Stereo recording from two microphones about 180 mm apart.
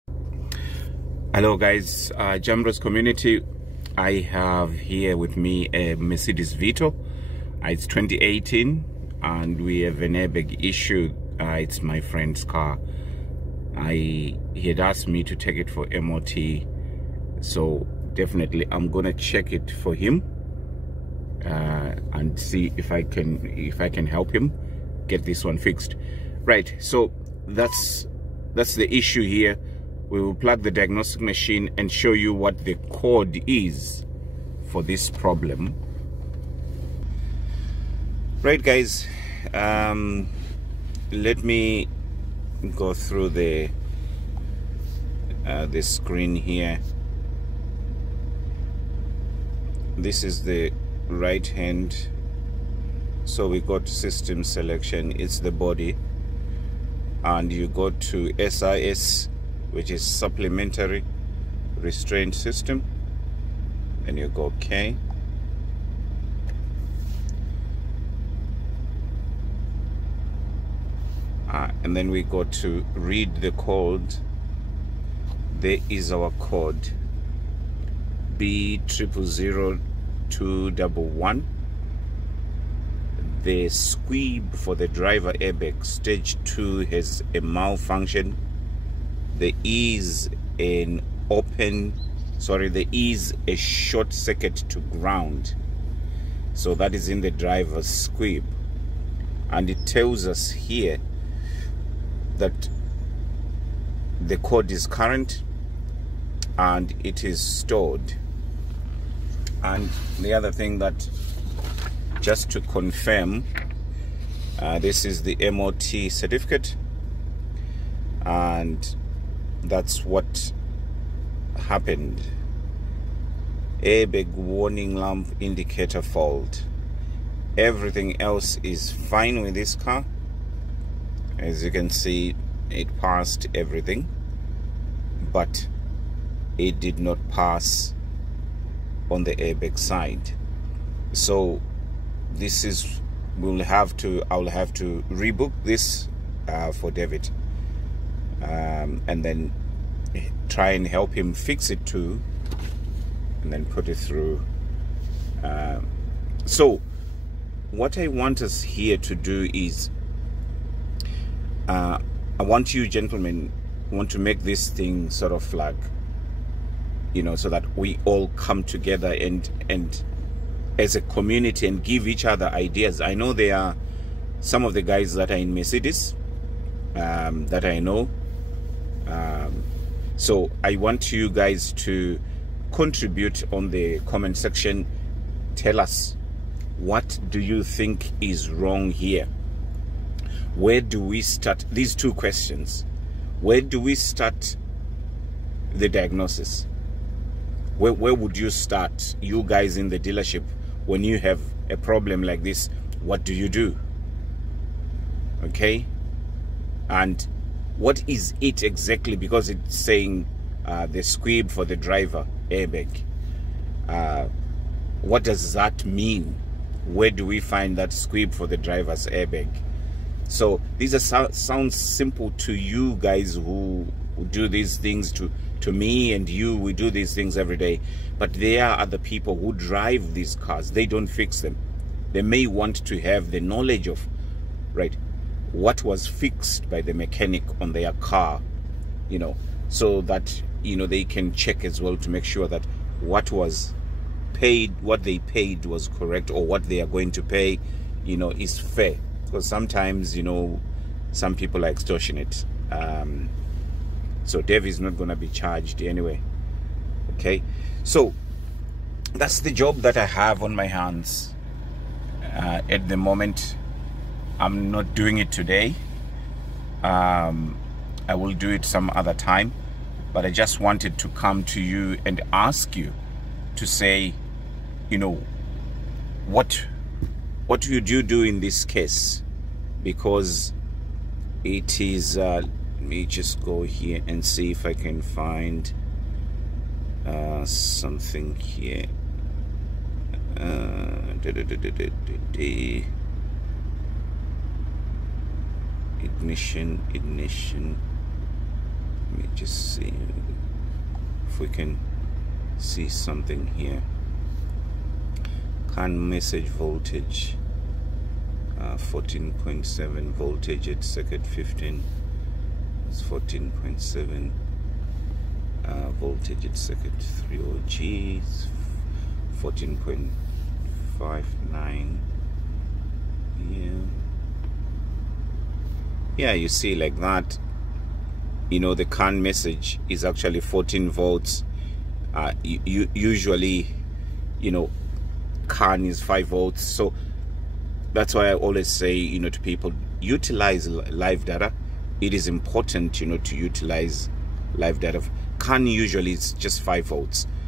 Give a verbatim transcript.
Hello guys, uh, Jamro's community. I have here with me a Mercedes Vito. Uh, it's twenty eighteen and we have an airbag issue. Uh, it's my friend's car. I he had asked me to take it for M O T, so definitely I'm gonna check it for him uh, and see if I can if I can help him get this one fixed. Right, so that's that's the issue here. We will plug the diagnostic machine and show you what the code is for this problem. Right guys, um, let me go through the uh, the screen here. This is the right hand, so we go to system selection, it's the body, and you go to S I S, which is supplementary restraint system, and you go OK. Uh, and then we go to read the code. There is our code B triple zero two double one. The squeeb for the driver airbag stage two has a malfunction. There is an open, sorry, there is a short circuit to ground. So that is in the driver's squeeb. And it tells us here that the code is current and it is stored. And the other thing, that just to confirm, uh, this is the M O T certificate, and that's what happened. Airbag warning lamp indicator fault. Everything else is fine with this car. As you can see, it passed everything, but it did not pass on the airbag side. So this is, we'll have to, I'll have to rebook this uh, for David. Um, and then try and help him fix it too, and then put it through. Um, so what I want us here to do is, uh, I want you gentlemen want to make this thing sort of like, you know, so that we all come together and and as a community and give each other ideas. I know there are some of the guys that are in Mercedes um, that I know. Um, so I want you guys to contribute on the comment section. Tell us, what do you think is wrong here? Where do we start? These two questions. Where do we start the diagnosis? Where, where would you start, you guys in the dealership, when you have a problem like this? What do you do? Okay? And what is it exactly? Because it's saying uh, the squib for the driver airbag. Uh, what does that mean? Where do we find that squib for the driver's airbag? So these are so, sounds simple to you guys who, who do these things. To to me and you, we do these things every day. But there are other people who drive these cars. They don't fix them. They may want to have the knowledge of, right, what was fixed by the mechanic on their car, you know, so that, you know, they can check as well to make sure that what was paid, what they paid was correct, or what they are going to pay, you know, is fair. Because sometimes, you know, some people are extortionate. Um, so Dev is not going to be charged anyway. Okay, so that's the job that I have on my hands uh, at the moment. I'm not doing it today. Um, I will do it some other time. But I just wanted to come to you and ask you to say, you know, what what would you do in this case? Because it is, uh, let me just go here and see if I can find uh, something here. Uh, da, da, da, da, da, da. Ignition, ignition. Let me just see if we can see something here. Can message voltage, uh, fourteen point seven voltage at circuit fifteen. It's fourteen point seven uh, voltage at circuit three. Oh geez, fourteen point five nine. Yeah. Yeah, you see like that, you know, the C A N message is actually fourteen volts. Uh, you, you usually, you know, C A N is five volts. So that's why I always say, you know, to people, utilize live data. It is important, you know, to utilize live data. C A N usually is just five volts.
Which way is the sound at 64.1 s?
5° right (ahead or behind).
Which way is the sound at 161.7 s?
10° right (ahead or behind).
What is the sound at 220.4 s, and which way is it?
Speech, 10° right (ahead or behind).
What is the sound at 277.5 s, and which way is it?
Speech, centre (ahead or behind).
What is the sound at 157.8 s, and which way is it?
Speech, 10° right (ahead or behind).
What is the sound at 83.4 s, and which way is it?
Speech, 10° right (ahead or behind).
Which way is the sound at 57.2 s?
5° right (ahead or behind).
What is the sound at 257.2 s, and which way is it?
Speech, 5° right (ahead or behind).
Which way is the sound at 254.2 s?
5° right (ahead or behind).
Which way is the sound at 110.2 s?
15° right (ahead or behind).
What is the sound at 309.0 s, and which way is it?
Speech, 5° right (ahead or behind).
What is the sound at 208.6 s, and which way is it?
Speech, 10° right (ahead or behind).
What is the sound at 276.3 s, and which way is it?
Speech, 15° left (ahead or behind).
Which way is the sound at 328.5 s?
Centre (ahead or behind).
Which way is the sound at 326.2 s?
Centre (ahead or behind).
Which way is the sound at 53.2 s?
5° right (ahead or behind).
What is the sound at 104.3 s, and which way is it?
Speech, centre (ahead or behind).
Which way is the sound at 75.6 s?
5° right (ahead or behind).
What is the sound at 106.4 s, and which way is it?
Speech, centre (ahead or behind).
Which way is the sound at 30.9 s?
10° left (ahead or behind).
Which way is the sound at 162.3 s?
10° right (ahead or behind).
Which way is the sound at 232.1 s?
10° right (ahead or behind).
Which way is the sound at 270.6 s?
Centre (ahead or behind).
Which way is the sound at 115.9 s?
Centre (ahead or behind).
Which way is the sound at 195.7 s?
10° right (ahead or behind).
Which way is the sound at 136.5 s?
5° left (ahead or behind).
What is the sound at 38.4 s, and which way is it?
Speech, 5° right (ahead or behind).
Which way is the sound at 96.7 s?
5° right (ahead or behind).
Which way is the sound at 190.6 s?
10° right (ahead or behind).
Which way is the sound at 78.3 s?
5° right (ahead or behind).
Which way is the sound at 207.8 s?
10° right (ahead or behind).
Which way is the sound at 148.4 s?
5° left (ahead or behind).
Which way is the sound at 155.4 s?
5° right (ahead or behind).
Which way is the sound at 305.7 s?
5° right (ahead or behind).